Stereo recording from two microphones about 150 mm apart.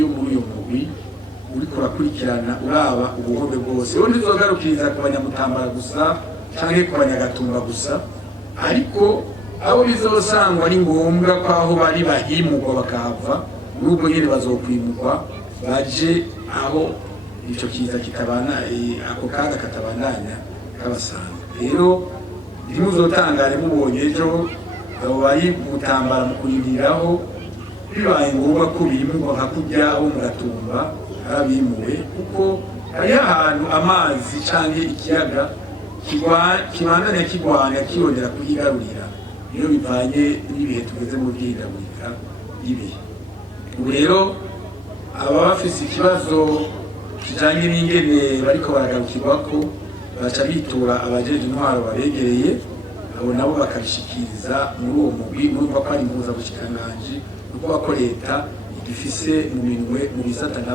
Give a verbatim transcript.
muri uyu mugwi uriko urakurikirana uraba ubuhome bwose ubundi tuzogarukiriza ku banyamutambara gusa canke ku banyagatumba gusa ariko abo bizosangwa ari ngombwa ko aho bari bahimugwa bakahava n'ubwo nyene bazokwimugwa baje aho ico kiza kitabana ako kaga katabandanya kabasanga rero ntimuzotangare mubonye ejo abo bari gutambara mu kurindiraho bibaye ngombwa ko bimugwa nka kurya aho muratumba arabimuwe kuko hari ahantu amazi canke ikiyaga kibandanya kigwanya kirondera kuyigarurira iyo bivanye n'ibihe tugeze mu bwihindagurika y'ibihe ubu rero aba bafise ikibazo kijanye n'ingene bariko baragarukirwako baca bitura abajeje intwaro baregereye abo nabo bakabishikiriza muri uwo mugwi n'ubwo ko ari impuzabushikiranganje kuko ko leta igifise mu minwe mu bisata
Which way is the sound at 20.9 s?
20° left (ahead or behind).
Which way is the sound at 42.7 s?
15° left (ahead or behind).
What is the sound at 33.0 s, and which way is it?
A man's voice, 15° left (ahead or behind).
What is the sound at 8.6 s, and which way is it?
A man's voice, 15° left (ahead or behind).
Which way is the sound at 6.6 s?
15° left (ahead or behind).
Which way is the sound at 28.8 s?
15° left (ahead or behind).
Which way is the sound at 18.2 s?
35° left (ahead or behind).